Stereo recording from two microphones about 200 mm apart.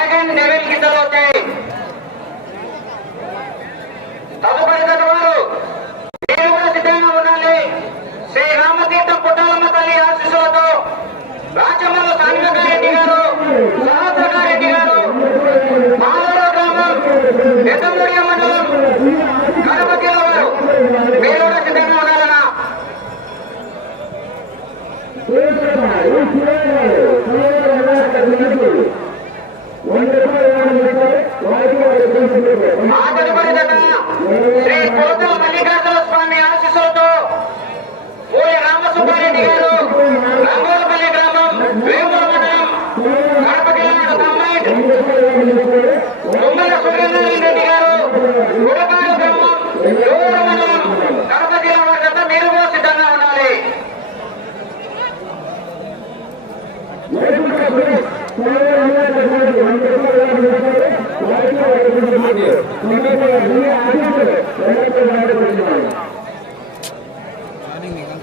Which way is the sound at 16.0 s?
60° right (ahead or behind).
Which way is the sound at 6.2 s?
60° right (ahead or behind).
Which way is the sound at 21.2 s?
60° right (ahead or behind).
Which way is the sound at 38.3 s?
60° right (ahead or behind).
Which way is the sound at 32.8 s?
60° right (ahead or behind).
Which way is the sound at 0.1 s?
60° right (ahead or behind).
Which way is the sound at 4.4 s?
60° right (ahead or behind).